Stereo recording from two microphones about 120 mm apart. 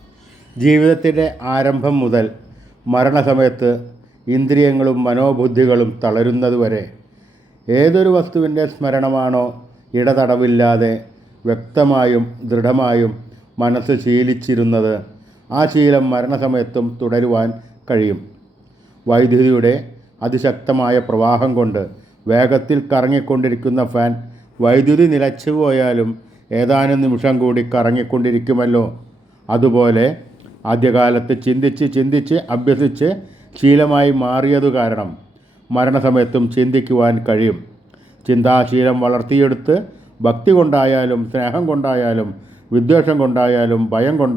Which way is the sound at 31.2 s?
55° right (ahead or behind).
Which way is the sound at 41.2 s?
15° right (ahead or behind).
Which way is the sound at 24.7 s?
5° right (ahead or behind).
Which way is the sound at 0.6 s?
5° left (ahead or behind).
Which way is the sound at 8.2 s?
25° right (ahead or behind).